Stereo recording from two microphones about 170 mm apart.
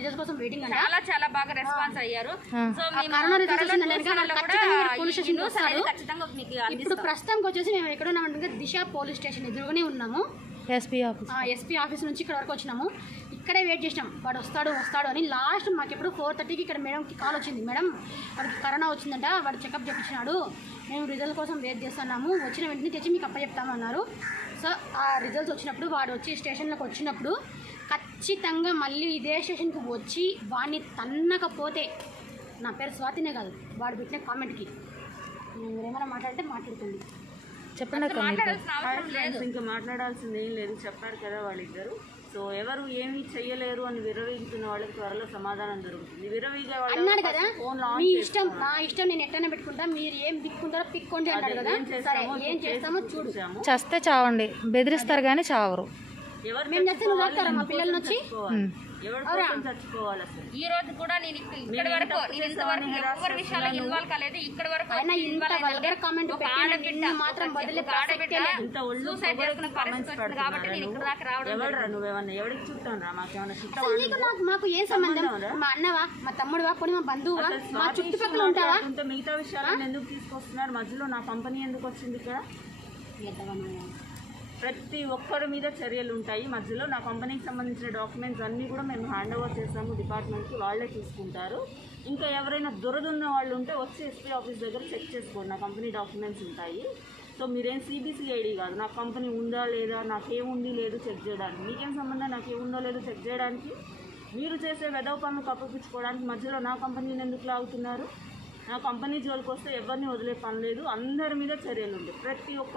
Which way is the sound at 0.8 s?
5° right (ahead or behind).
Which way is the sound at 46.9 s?
15° left (ahead or behind).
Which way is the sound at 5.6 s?
5° left (ahead or behind).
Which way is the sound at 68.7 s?
25° right (ahead or behind).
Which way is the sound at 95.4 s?
20° right (ahead or behind).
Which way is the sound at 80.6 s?
20° right (ahead or behind).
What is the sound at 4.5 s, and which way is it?
A woman's voice, 10° right (ahead or behind).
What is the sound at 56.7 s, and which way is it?
A woman's voice, 15° left (ahead or behind).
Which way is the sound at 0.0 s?
10° left (ahead or behind).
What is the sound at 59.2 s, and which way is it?
A woman's voice, 10° left (ahead or behind).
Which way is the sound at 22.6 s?
5° left (ahead or behind).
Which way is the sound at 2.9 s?
10° left (ahead or behind).